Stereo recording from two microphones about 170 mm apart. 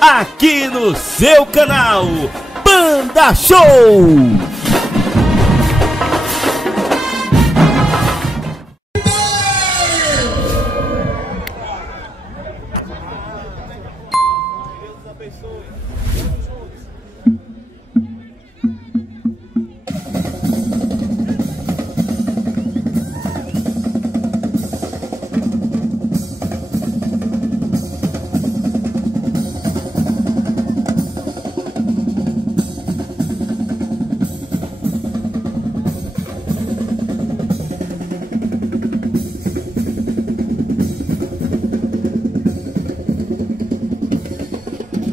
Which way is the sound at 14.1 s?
Centre (ahead or behind).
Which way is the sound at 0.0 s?
Centre (ahead or behind).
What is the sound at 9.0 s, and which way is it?
Music, 25° right (ahead or behind).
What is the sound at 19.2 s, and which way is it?
Music, 10° right (ahead or behind).